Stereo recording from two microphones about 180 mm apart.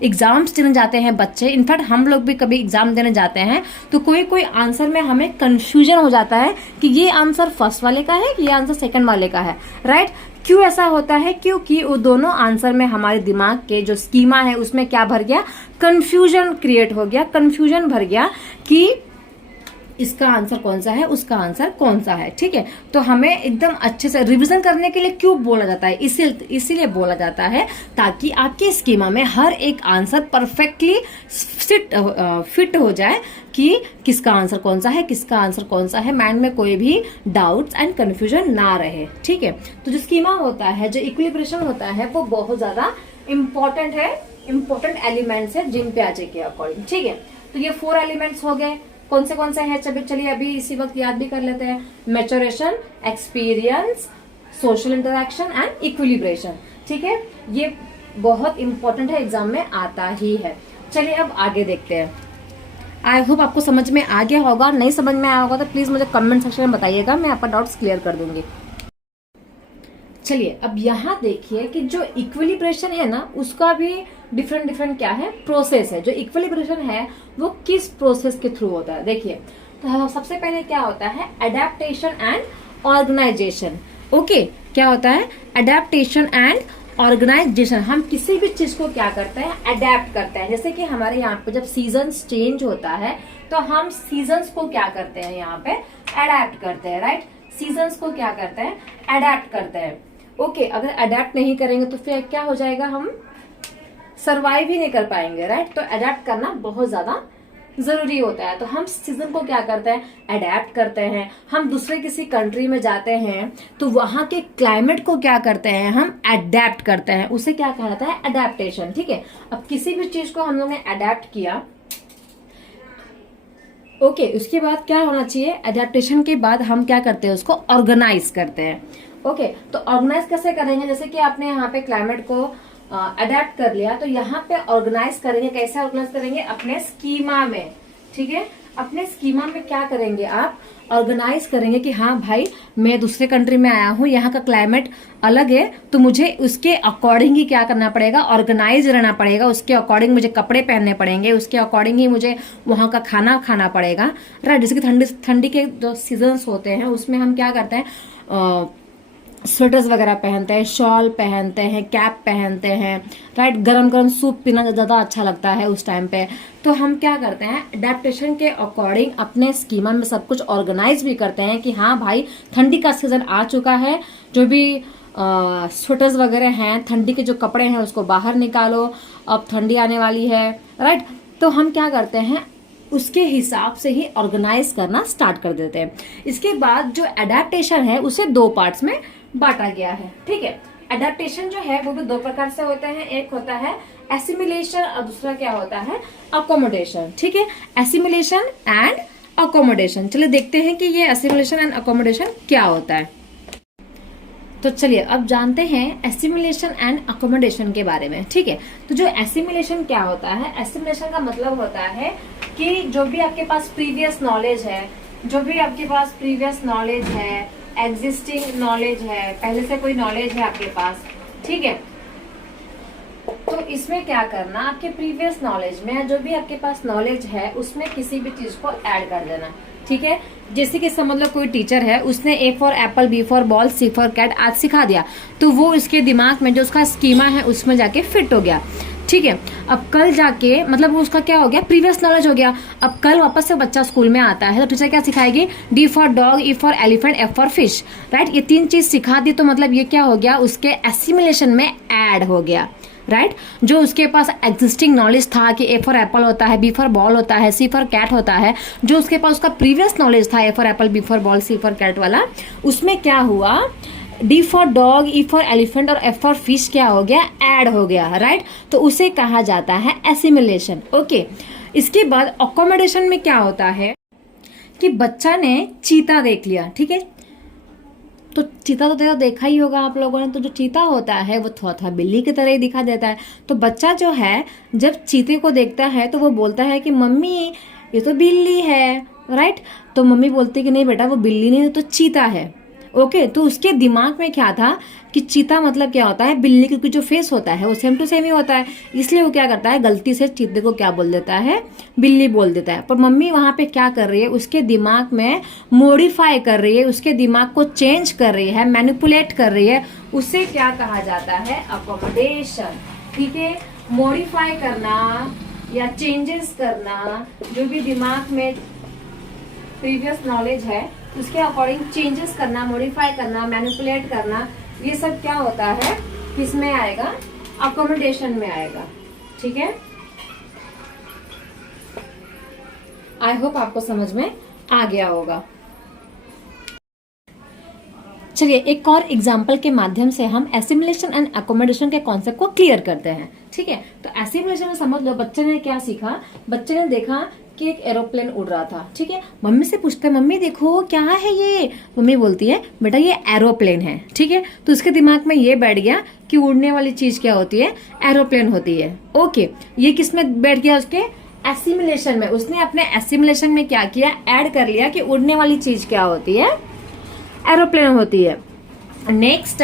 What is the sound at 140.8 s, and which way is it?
A woman's voice, 20° left (ahead or behind).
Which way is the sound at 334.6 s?
50° left (ahead or behind).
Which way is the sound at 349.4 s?
45° left (ahead or behind).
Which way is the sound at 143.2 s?
50° left (ahead or behind).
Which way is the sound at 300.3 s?
45° left (ahead or behind).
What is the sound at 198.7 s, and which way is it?
A woman's voice, 55° left (ahead or behind).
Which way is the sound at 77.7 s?
25° left (ahead or behind).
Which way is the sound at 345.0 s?
35° left (ahead or behind).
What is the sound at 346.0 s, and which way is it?
A woman's voice, 25° left (ahead or behind).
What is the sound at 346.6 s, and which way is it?
A woman's voice, 25° left (ahead or behind).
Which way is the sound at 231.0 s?
40° left (ahead or behind).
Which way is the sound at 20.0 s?
45° left (ahead or behind).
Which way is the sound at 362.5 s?
45° left (ahead or behind).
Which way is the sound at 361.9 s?
20° left (ahead or behind).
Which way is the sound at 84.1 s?
55° left (ahead or behind).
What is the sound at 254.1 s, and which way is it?
A woman's voice, 55° left (ahead or behind).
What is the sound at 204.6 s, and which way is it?
A woman's voice, 40° left (ahead or behind).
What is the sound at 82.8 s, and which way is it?
A woman's voice, 30° left (ahead or behind).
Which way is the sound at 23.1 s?
50° left (ahead or behind).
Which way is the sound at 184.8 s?
30° left (ahead or behind).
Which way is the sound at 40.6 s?
45° left (ahead or behind).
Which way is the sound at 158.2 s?
40° left (ahead or behind).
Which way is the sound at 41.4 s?
20° left (ahead or behind).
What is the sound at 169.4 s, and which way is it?
A woman's voice, 25° left (ahead or behind).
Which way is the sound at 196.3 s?
30° left (ahead or behind).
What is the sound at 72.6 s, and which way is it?
A woman's voice, 25° left (ahead or behind).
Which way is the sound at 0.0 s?
50° left (ahead or behind).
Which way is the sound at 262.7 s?
35° left (ahead or behind).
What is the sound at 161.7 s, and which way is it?
Speech, 40° left (ahead or behind).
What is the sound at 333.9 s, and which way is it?
A woman's voice, 30° left (ahead or behind).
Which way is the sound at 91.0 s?
20° left (ahead or behind).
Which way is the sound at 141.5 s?
40° left (ahead or behind).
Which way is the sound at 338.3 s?
30° left (ahead or behind).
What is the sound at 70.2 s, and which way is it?
A woman's voice, 45° left (ahead or behind).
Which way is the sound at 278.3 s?
45° left (ahead or behind).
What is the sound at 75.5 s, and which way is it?
A woman's voice, 25° left (ahead or behind).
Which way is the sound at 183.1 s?
45° left (ahead or behind).